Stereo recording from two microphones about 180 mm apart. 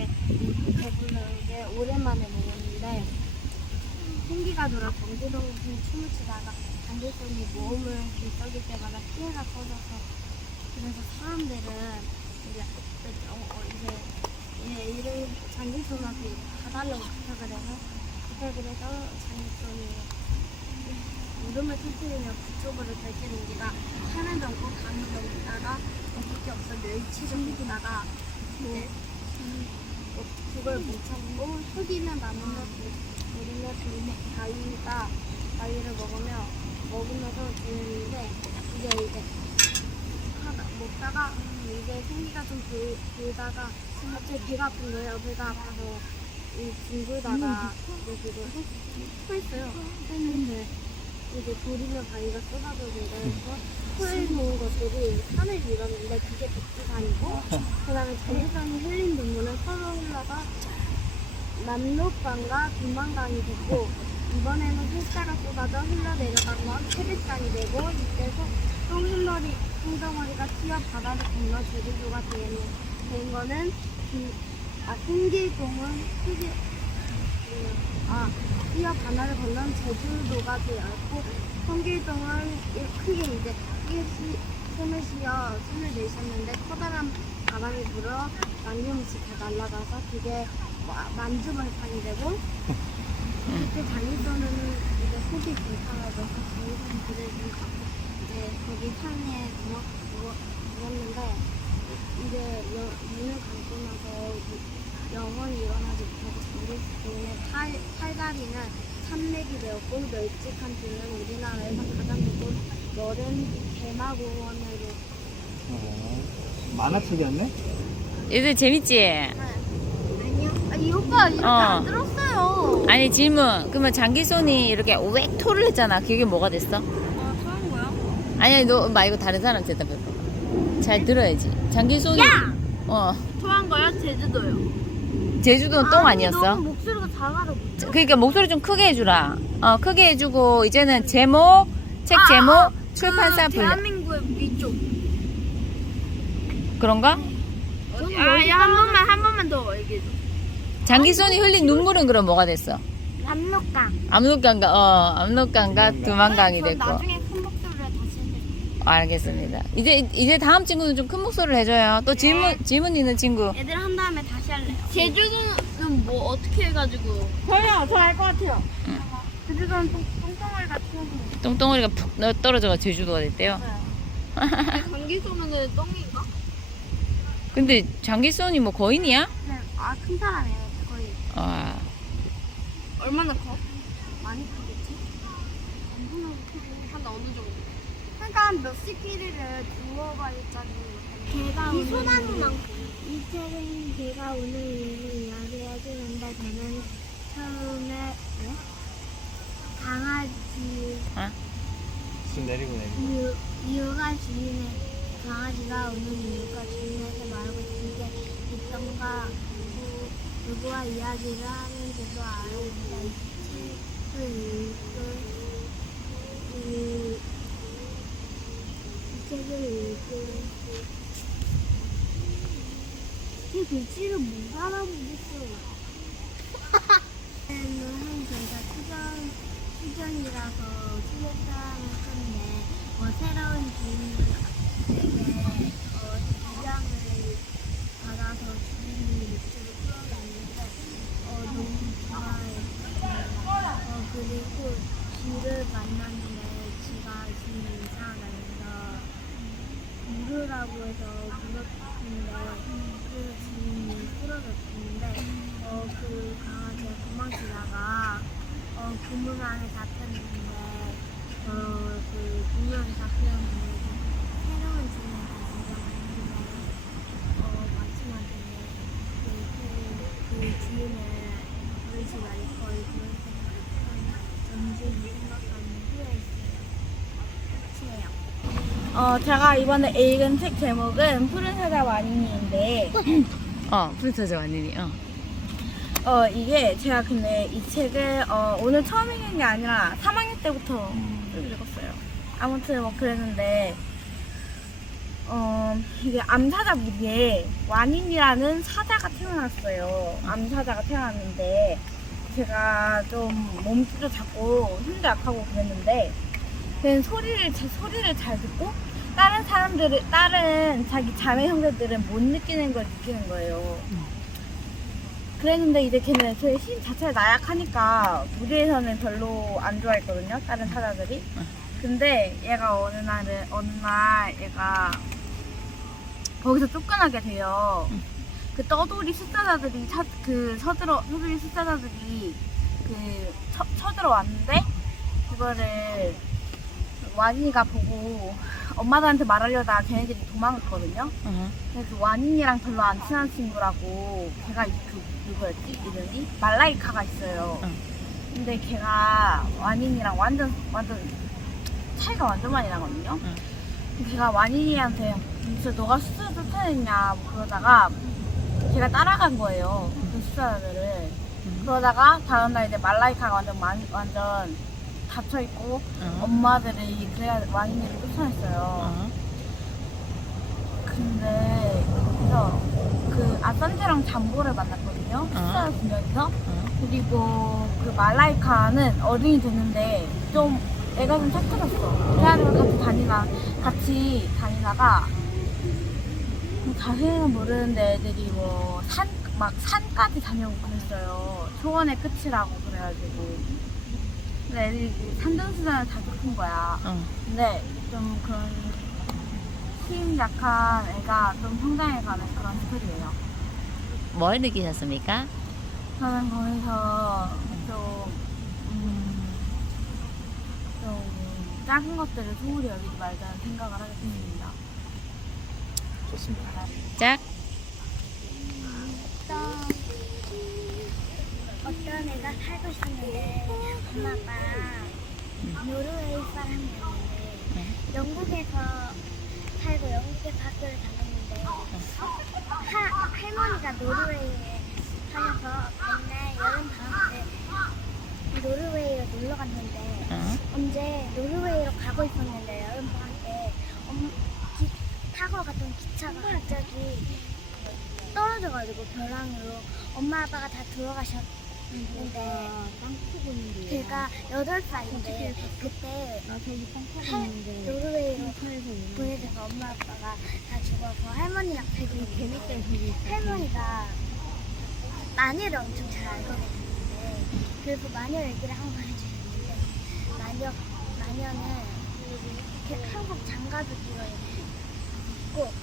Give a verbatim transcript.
배부르게 오랜만에 먹었는데 생기가 돌아 경기동에서 춤을 추다가 안질성이 모험을 들썩일 때마다 피해가 커져서 그래서 사람들은 이제, 어, 어, 이제 예, 이런 장길손한테 가달라고 부탁을 해서 부탁을 해서 장길손이 울음을 터뜨리며 그쪽으로 결제는지가 산을 넘고 강을 넘다가 어떻게 없어 멸치를 먹다가 이제 뭐 그걸 못 참고 흙이면 나무며 물이며 돌며 바위가 바위를 먹으며 먹으면서 지냈는데 이게 이제 하다 먹다가 이제 생기가 좀 돌, 돌다가 갑자기 배가 아픈 거예요. 배가 아파서 둥글다가 이제 그걸 서 있어요. 했는데 이제 돌이며 바위가 쏟아져서 이러면서 흘러놓은 것들이 산을 밀었는데 그게 백두산이고 그 다음에 장길손이 흘린 눈물은 서로 흘러가 남록강과 두만강이 됐고 이번에는 햇살가 쏟아져 흘러내려간 건 태백강이 되고 이때서 똥흘러리 똥덩어리가 튀어 바다를 건너 제주도가 된, 된 거는 아 생길동은 크게 아 뛰어 바다를 건너 제주도가 되었고 성길동은 크게 이제 숨을 쉬어 숨을 내쉬었는데 커다란 바람이 불어 남김없이 다 날아가서 그게 만주벌판이 되고 그때 장길손은 이제 속이 불타져서 장길손 길을 좀 갖고 이제 거기 산에 누워, 누워, 누웠는데 이제 여, 눈을 감고 나서 영원히 일어나지 못하고 장길손의 팔, 팔다리는 산맥이 되었고 멸치칸 등은 우리나라에서 가장 크고 넓은 대마공원으로 어, 만화책이었네? 얘들 재밌지? 네. 아니요. 아, 이 오빠 이렇게 어. 안 들었어요. 아니 질문. 그러면 장길손이 이렇게 웩토를 했잖아. 그게 뭐가 됐어? 아 그런 거야? 아니 너 말고 다른 사람 대답해봐. 잘 네? 들어야지. 장길손이 야! 어. 토한 거야? 제주도요. 제주도는 똥 아니, 아니었어? 너무 목소리가 작아서 그러니까 목소리 좀 크게 해주라. 어 크게 해주고 이제는 제목 책 아, 제목 아, 출판사 그 불러. 대한민국의 위쪽 그런가? 아야 한 번만 한 번만 더 얘기해줘. 장길손이 흘린 눈물은 그럼 뭐가 됐어? 압록강. 압록강과 어 압록강과 두만강이 됐고. 나중에 큰 목소리를 다시 해줄게. 알겠습니다. 이제 이제 다음 친구는 좀 큰 목소리를 해줘요. 또 네. 질문 질문 있는 친구. 얘들 한 다음에 다시 할래요. 제주도는 뭐 어떻게 해가지고? 저요 저 알 것 같아요. 응. 제주도는 똥, 똥덩어리가 튀어서. 똥덩어리가 푹 떨어져가 제주도가 됐대요. 네. 장길손은 똥인가? 근데 장길손이 뭐 거인이야? 네. 아 큰 사람이에요 거의. 아. 얼마나 커? 많이 크겠지? 엄청나게 크고 한 어느 정도? 그러니까 몇십 끼리를 구워봐야지. 개가 이 소나무만큼. 이 책은 개가 오늘 있는 이야기해주는데 걔는 처음에 네? 강아지. 어? 지금 내리고 내리고. 이유, 이유가 주인의 강아지가 오는 이유가 주인한테 말하고 싶은 게 있던가 누구와 이야기를 하는지도 알아봅니다. 이 책을 읽고 이, 이 책을 읽고 이 글씨를 못 알아보겠어요. 한 제가 투전, 투전이라서 출력사항을 썼네. 뭐 새로운 주인에게 어, 주장을 받아서 주인이 육수를 풀어놨는데 어, 너무 좋아했어요. 어, 그리고 쥐를 만났는데 쥐가 쥐는 이상하면서 물으라고 해서 물었는데 그래서 지금이 쓰러졌는데 어, 그 강아지가 도망치다가 어, 그물 안에 잡혔는데 어, 그 구멍에 잡혔는데 새로운 집에 가서 어, 마침한테 그, 그, 그 주인의 버릇이 많이 거의 그런 생각 전주를 생각하는 후회했어요. 후회요. 어, 제가 이번에 읽은 책 제목은 푸른 사자 와니니인데 어, 푸른 사자 와니니 어. 어, 이게 제가 근데 이 책을 어, 오늘 처음 읽은 게 아니라 삼 학년 때부터 음. 읽었어요. 아무튼 뭐 그랬는데 어, 이게 암사자 무리에 와니니라는 사자가 태어났어요. 암사자가 태어났는데 제가 좀 몸집도 작고 힘도 약하고 그랬는데 그냥 소리를, 소리를 잘 듣고 다른 사람들을, 다른 자기 자매 형제들은 못 느끼는 걸 느끼는 거예요. 그랬는데 이제 걔는 저의 힘 자체가 나약하니까 무리에서는 별로 안 좋아했거든요, 다른 사자들이. 근데 얘가 어느 날은, 어느 날 얘가 거기서 쫓겨나게 돼요. 그 떠돌이 숫자자들이 차, 그 서들어, 서들이 숫자자들이 그 쳐, 쳐들어왔는데 그거를 와니니가 보고 엄마들한테 말하려다 걔네들이 도망갔거든요. uh-huh. 그래서 와니니랑 별로 안 친한 친구라고 걔가 그 누구였지? 이름이? 말라이카가 있어요. uh. 근데 걔가 와니니랑 완전 완전 차이가 완전 많이 나거든요. uh. 걔가 와니니한테 진짜 너가 숫자 쫓아냈냐 뭐 그러다가 걔가 따라간 거예요. 그 숫자들을. uh. 그러다가 다음날 이제 말라이카가 완전 만, 완전 닫혀있고 어? 엄마들이 그래야 와니니를 쫓아냈어요. 어? 근데 그래서 그 아산테랑 잠보를 만났거든요. 숫자 어? 두 명이서. 어? 그리고 그 말라이카는 어른이 됐는데 좀 애가 좀 착해졌어. 걔네랑 같이 다니나 같이 다니다가 자세히는 모르는데 애들이 뭐 산 막 산까지 다녀오고 그랬어요. 초원의 끝이라고 그래가지고. 근데 애들이 산전수전을 다 겪은 거야. 어. 근데 좀 그런 힘 약한 애가 좀 성장해가는 그런 스토리예요. 뭘 느끼셨습니까? 저는 거기서 좀, 음, 좀 작은 것들을 소홀히 여기지 말자는 생각을 하게 됐습니다. 좋습니다. 짝? 어떤 애가 살고 있었는데 엄마가 노르웨이 사람이었는데 영국에서 살고 영국에서 학교를 다녔는데 하, 할머니가 노르웨이에 다녀서 맨날 여름 방학 때 노르웨이로 놀러 갔는데 어? 언제 노르웨이로 가고 있었는데 여름 방학 때 엄, 기, 타고 갔던 기차가 갑자기 떨어져가지고 벼랑으로 엄마 아빠가 다 들어가셨 근데 걔가 여덟 살인데 그때 노르웨이로 보내줘서 엄마 아빠가 다 죽어서 할머니랑 되게 재밌게 할머니가 마녀를 엄청 잘 알고 계셨는데 그래서 마녀 얘기를 한번 해주셨는데 마녀, 마녀는 한국 장갑을 끼고 있고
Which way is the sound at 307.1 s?
5° left (ahead or behind).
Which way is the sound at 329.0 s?
5° right (ahead or behind).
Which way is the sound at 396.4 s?
Centre (ahead or behind).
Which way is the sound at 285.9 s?
Centre (ahead or behind).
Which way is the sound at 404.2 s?
10° right (ahead or behind).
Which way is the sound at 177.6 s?
10° left (ahead or behind).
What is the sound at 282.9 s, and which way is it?
Speech, 45° left (ahead or behind).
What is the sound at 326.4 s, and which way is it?
Speech, 5° right (ahead or behind).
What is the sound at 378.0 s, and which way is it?
Speech, centre (ahead or behind).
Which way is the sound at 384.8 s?
5° left (ahead or behind).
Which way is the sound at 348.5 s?
10° left (ahead or behind).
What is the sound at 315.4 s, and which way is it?
Speech, 10° left (ahead or behind).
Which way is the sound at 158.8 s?
15° left (ahead or behind).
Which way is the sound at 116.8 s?
35° right (ahead or behind).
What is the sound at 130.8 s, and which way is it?
Speech, 20° left (ahead or behind).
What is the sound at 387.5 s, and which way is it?
Speech, centre (ahead or behind).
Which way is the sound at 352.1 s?
5° right (ahead or behind).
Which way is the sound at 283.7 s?
10° left (ahead or behind).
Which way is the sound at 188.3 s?
10° right (ahead or behind).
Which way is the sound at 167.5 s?
35° right (ahead or behind).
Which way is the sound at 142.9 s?
15° left (ahead or behind).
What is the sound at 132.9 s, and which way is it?
Speech, 20° left (ahead or behind).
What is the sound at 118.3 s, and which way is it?
Speech, 5° left (ahead or behind).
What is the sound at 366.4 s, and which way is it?
Speech, 5° left (ahead or behind).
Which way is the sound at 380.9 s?
5° left (ahead or behind).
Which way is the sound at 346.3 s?
5° left (ahead or behind).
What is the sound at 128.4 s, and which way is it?
Speech, 15° left (ahead or behind).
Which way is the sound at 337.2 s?
Centre (ahead or behind).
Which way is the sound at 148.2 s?
10° left (ahead or behind).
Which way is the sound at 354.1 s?
Centre (ahead or behind).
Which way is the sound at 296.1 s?
5° left (ahead or behind).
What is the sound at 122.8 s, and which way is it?
Speech, 10° left (ahead or behind).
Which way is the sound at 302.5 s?
5° left (ahead or behind).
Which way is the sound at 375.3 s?
10° right (ahead or behind).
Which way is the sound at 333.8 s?
10° left (ahead or behind).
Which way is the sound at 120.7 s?
Centre (ahead or behind).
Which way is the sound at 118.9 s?
10° left (ahead or behind).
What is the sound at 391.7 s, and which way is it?
Speech, centre (ahead or behind).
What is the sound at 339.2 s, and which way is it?
Speech, centre (ahead or behind).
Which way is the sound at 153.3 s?
30° left (ahead or behind).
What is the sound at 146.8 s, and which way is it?
Speech, 10° left (ahead or behind).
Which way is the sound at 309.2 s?
5° left (ahead or behind).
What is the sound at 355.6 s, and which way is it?
Speech, centre (ahead or behind).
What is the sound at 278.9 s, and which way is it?
Speech, centre (ahead or behind).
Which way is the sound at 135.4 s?
15° left (ahead or behind).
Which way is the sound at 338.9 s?
10° left (ahead or behind).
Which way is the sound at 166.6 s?
Centre (ahead or behind).